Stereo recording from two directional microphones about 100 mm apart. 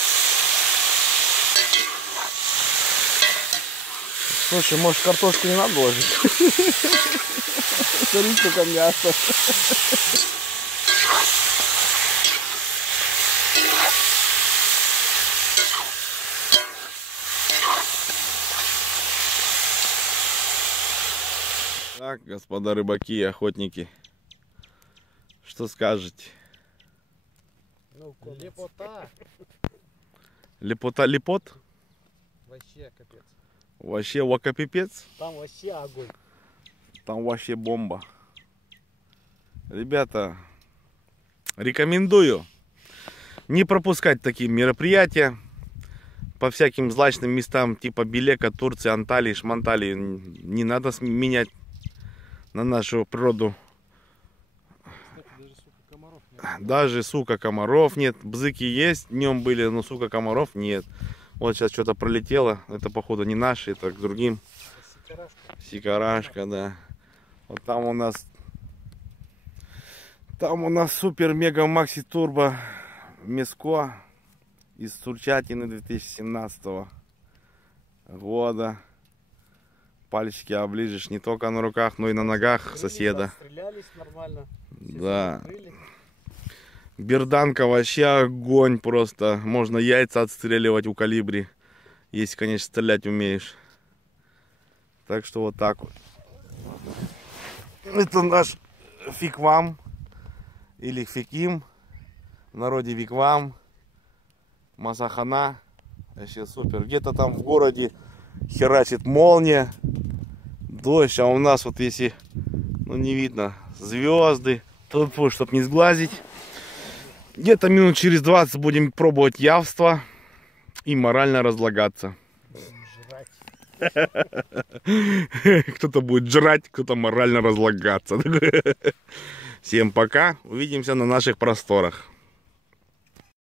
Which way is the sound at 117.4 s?
Centre (ahead or behind).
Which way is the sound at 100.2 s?
35° right (ahead or behind).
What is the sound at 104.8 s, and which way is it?
Speech, 45° right (ahead or behind).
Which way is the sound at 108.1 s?
25° right (ahead or behind).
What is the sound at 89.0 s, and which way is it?
Speech, centre (ahead or behind).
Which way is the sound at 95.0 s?
20° right (ahead or behind).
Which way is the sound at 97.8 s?
30° right (ahead or behind).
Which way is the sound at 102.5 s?
35° right (ahead or behind).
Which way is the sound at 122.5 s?
35° left (ahead or behind).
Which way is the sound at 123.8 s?
5° left (ahead or behind).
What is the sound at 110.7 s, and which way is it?
Speech, 25° right (ahead or behind).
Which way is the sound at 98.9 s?
20° right (ahead or behind).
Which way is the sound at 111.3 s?
Centre (ahead or behind).